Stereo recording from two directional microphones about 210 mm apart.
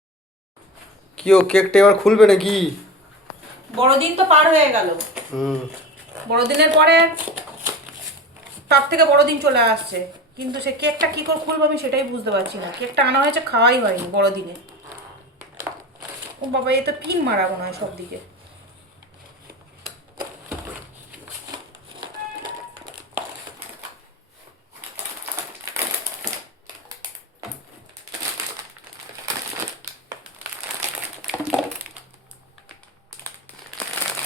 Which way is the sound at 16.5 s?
50° right (ahead or behind).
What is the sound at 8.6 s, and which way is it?
A woman's voice, 50° right (ahead or behind).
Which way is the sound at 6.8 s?
50° right (ahead or behind).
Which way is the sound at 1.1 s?
5° left (ahead or behind).